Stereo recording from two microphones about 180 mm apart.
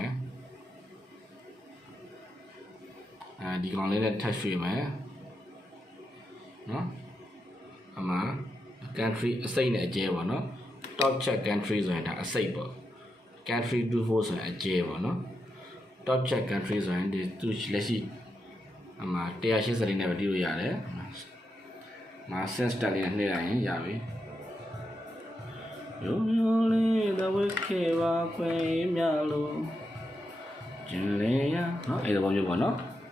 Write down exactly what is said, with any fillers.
အဲဒီကောင်လေးနဲ့ထပ်ရွှေ့မယ်နော်အမှ country အစိတ်နဲ့အကျဲပေါ့နော် top check country ဆိုရင်ဒါအစိတ်ပေါ့ country two four ဆိုရင်အကျဲပေါ့နော် top check country ဆိုရင်ဒီသူလက်ရှိအမှone eightyလေးနဲ့ပဲတီးလို့ရတယ်မှာ sense တက်လေးနဲ့နှိပ်လိုက်ရင်ရပြီယုံယုံလေးသဝိခေပါခွင့်မြလို့ကျင်လေရနော်အဲ့ဒါပေါ့မျိုးပေါ့နော်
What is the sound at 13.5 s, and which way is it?
Speech, centre (ahead or behind).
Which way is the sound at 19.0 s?
Centre (ahead or behind).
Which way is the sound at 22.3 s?
Centre (ahead or behind).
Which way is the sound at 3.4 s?
Centre (ahead or behind).